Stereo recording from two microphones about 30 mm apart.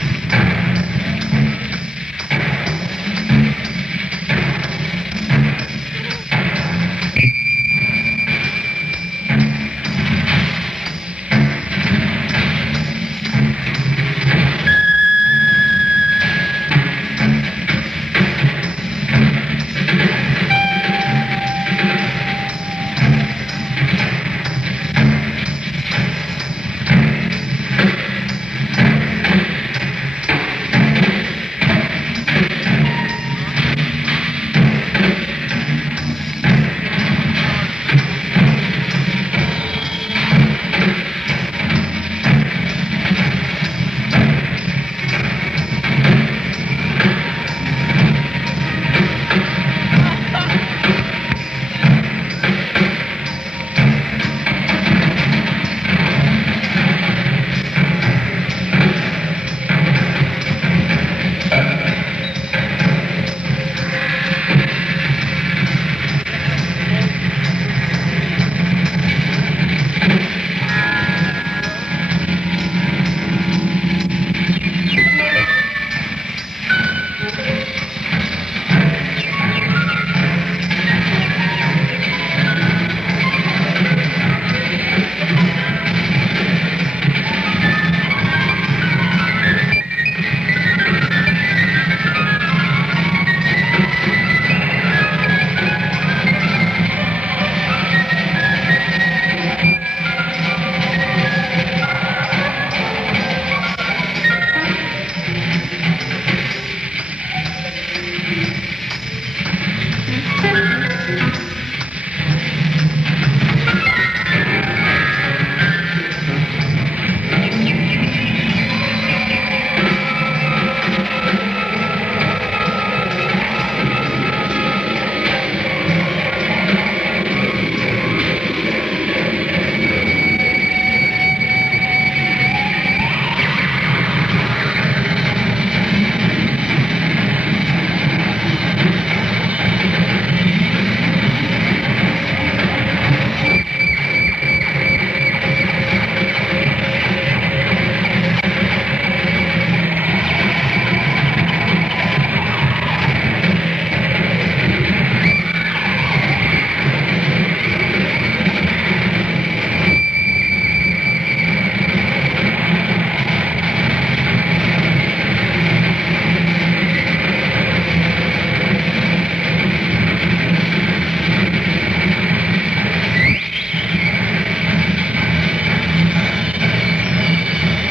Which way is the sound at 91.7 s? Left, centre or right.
Right.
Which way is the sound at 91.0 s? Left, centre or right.
Centre.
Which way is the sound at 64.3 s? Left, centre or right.
Right.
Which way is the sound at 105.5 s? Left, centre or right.
Right.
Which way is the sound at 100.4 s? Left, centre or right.
Centre.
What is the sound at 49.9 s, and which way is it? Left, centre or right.
Vehicle, centre.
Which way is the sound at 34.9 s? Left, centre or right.
Right.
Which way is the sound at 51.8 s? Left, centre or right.
Right.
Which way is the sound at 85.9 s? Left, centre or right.
Right.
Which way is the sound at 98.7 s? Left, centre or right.
Right.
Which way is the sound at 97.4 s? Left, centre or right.
Right.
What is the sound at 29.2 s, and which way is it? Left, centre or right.
Music, right.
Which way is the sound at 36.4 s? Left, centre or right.
Right.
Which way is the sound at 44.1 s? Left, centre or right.
Right.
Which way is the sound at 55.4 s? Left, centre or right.
Right.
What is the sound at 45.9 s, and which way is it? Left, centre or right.
Music, centre.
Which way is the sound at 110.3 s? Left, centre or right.
Right.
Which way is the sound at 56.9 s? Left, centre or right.
Right.